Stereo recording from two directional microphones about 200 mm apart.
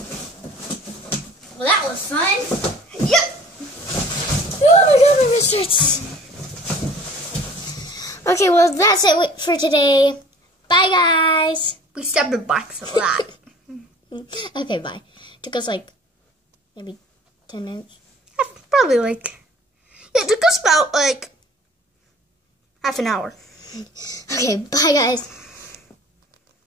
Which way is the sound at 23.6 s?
20° left (ahead or behind).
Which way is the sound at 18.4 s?
Centre (ahead or behind).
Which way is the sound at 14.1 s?
25° left (ahead or behind).